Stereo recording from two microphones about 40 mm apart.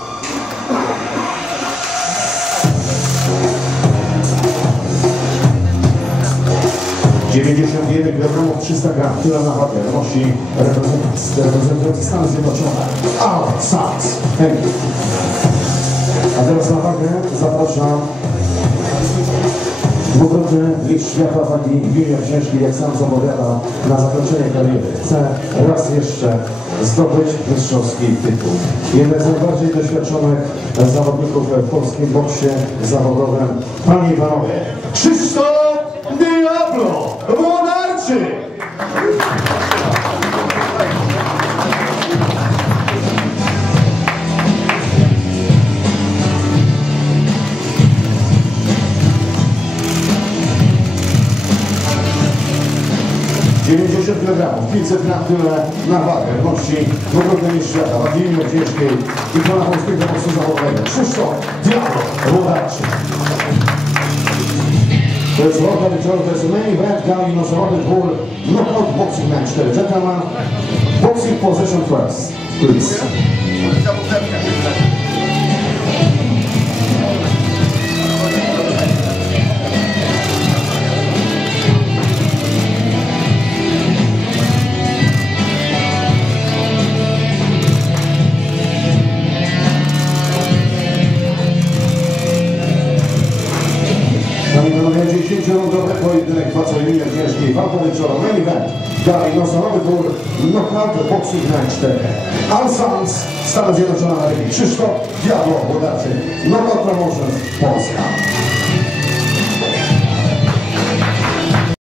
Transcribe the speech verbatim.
dziewięćdziesiąt jeden kilogramów trzysta gram, tyle na wagę nosi reprezentujący Stany Zjednoczone Al-Saad Henry. A teraz na wagę zapraszam dwukrotny mistrz świata wagi junior ciężkiej, jak sam zapowiada, na zakończenie kariery. Chce raz jeszcze zdobyć mistrzowski tytuł. Jeden z najbardziej doświadczonych zawodników w polskim boksie zawodowym, panie i panowie, Krzysztof Diablo Włodarczyk! dziewięćdziesiąt kilogramów, pięćset gram tyle na wagę nosi dwukrotny mistrz świata wagi junior ciężkiej i pana polskiego boksu zawodowego Krzysztof Diablo Włodarczyk. To jest walka wieczoru, to jest main event gali nożowy dwór knockout boxing match. cztery gentlemen, boxing position first, please. dziesięciorundowy pojedynek walce junior ciężkiej, walka wieczoru, main event gali nożowy dwór knockout boxing match cztery. Al-Saad, Stany Zjednoczone Ameryki, Krzysztof Diablo Włodarczyk, Knockout Promotions Polska.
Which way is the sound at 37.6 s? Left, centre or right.
Centre.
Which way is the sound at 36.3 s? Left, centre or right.
Centre.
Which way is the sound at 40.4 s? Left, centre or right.
Centre.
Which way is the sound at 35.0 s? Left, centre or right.
Left.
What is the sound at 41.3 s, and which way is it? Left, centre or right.
Music, centre.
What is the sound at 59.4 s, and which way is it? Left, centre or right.
Speech, centre.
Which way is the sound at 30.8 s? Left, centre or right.
Centre.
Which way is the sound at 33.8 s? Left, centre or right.
Centre.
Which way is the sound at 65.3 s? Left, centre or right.
Centre.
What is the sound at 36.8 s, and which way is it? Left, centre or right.
Speech, centre.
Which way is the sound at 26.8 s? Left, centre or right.
Centre.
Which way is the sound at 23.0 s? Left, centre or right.
Centre.